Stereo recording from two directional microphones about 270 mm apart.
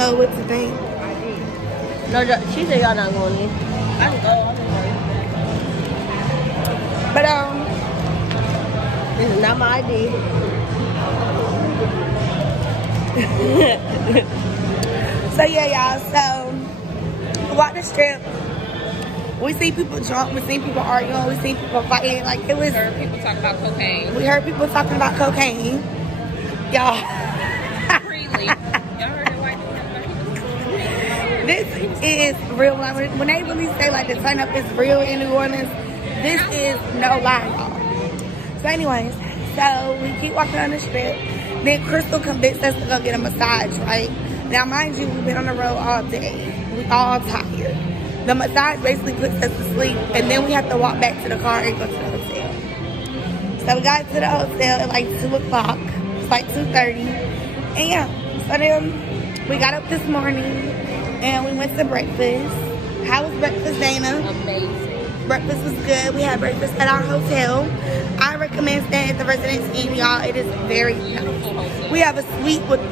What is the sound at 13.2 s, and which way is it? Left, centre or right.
Speech, left.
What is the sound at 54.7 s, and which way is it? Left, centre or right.
A woman's voice, centre.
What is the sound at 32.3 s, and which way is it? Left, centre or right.
A woman's voice, centre.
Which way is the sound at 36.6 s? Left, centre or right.
Centre.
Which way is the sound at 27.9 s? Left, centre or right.
Centre.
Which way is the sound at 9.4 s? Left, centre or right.
Left.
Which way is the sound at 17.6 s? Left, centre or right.
Centre.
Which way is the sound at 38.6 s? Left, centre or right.
Centre.